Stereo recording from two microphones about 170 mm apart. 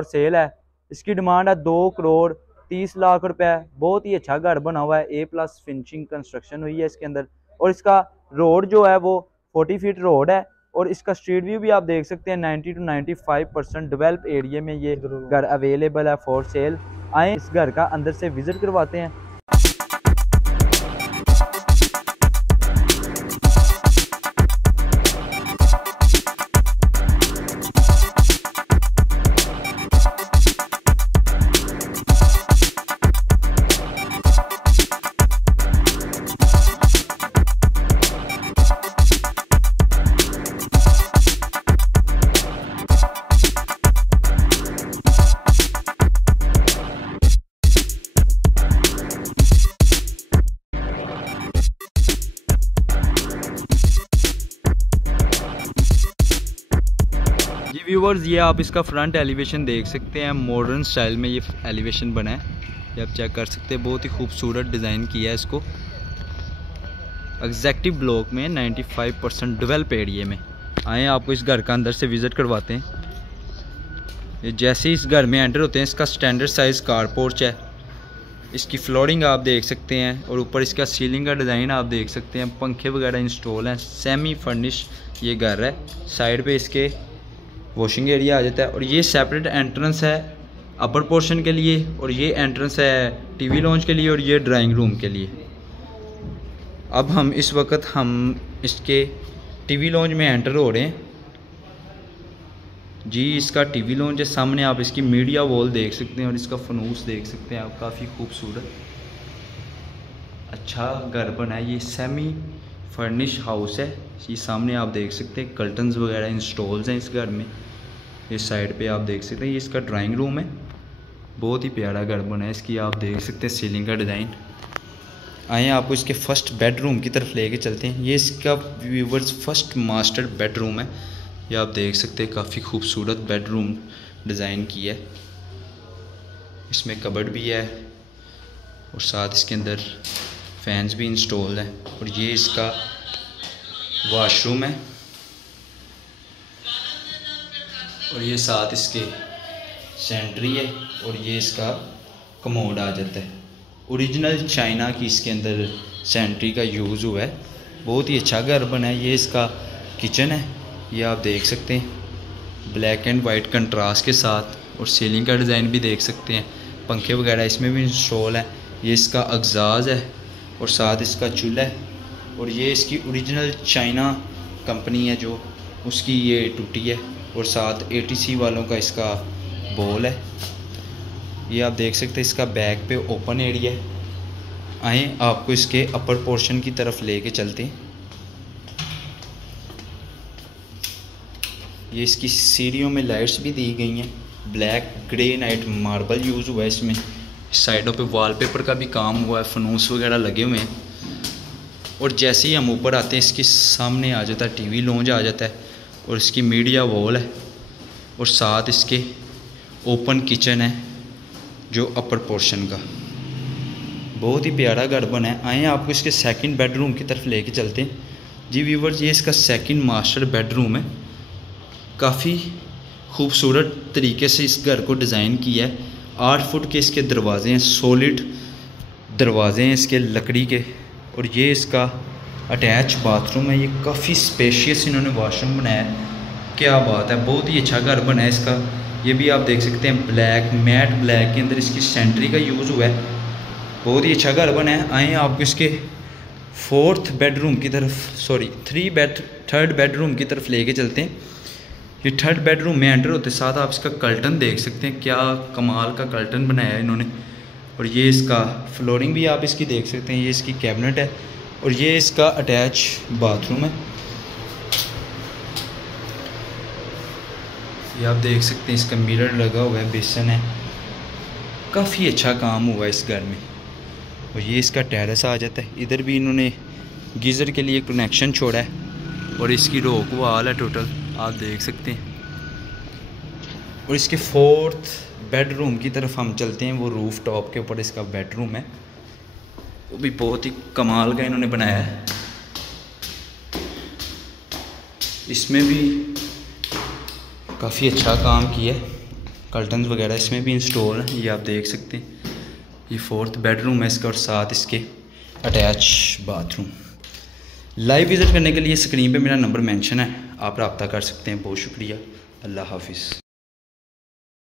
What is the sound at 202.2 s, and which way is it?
A man's voice, 10° right (ahead or behind).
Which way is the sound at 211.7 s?
Centre (ahead or behind).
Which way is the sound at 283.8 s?
5° right (ahead or behind).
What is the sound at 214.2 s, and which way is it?
A man's voice, 5° right (ahead or behind).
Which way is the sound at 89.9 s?
Centre (ahead or behind).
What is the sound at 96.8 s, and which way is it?
A man's voice, 15° right (ahead or behind).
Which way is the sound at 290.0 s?
15° right (ahead or behind).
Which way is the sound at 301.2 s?
5° right (ahead or behind).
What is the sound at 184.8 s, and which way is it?
Speech, 10° right (ahead or behind).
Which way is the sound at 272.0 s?
Centre (ahead or behind).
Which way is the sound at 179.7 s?
Centre (ahead or behind).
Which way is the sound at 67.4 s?
Centre (ahead or behind).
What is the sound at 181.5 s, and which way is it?
Speech, 10° right (ahead or behind).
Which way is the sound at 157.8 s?
Centre (ahead or behind).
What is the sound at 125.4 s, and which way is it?
A man's voice, 5° right (ahead or behind).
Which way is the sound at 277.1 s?
10° right (ahead or behind).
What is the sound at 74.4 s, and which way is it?
Speech, 5° right (ahead or behind).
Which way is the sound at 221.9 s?
5° left (ahead or behind).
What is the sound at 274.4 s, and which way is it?
Speech, 5° right (ahead or behind).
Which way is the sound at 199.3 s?
5° left (ahead or behind).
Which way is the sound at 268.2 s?
Centre (ahead or behind).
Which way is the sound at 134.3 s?
10° right (ahead or behind).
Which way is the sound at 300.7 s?
10° left (ahead or behind).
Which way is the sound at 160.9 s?
5° right (ahead or behind).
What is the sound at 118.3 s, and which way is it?
A man's voice, centre (ahead or behind).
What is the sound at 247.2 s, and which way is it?
A man's voice, 15° right (ahead or behind).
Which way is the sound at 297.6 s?
25° right (ahead or behind).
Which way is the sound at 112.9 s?
10° right (ahead or behind).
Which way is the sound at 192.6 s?
10° right (ahead or behind).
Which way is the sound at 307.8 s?
20° right (ahead or behind).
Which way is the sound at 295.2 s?
15° right (ahead or behind).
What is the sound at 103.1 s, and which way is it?
A man's voice, 5° right (ahead or behind).